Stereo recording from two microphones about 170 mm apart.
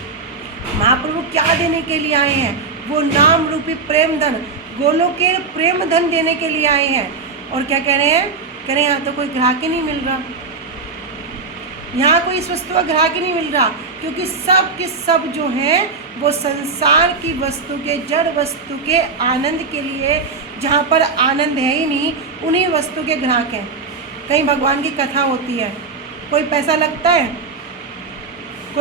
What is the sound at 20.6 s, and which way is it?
A woman's voice, 40° right (ahead or behind).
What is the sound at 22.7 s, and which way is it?
A woman's voice, 40° right (ahead or behind).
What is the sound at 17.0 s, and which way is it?
A woman's voice, 40° right (ahead or behind).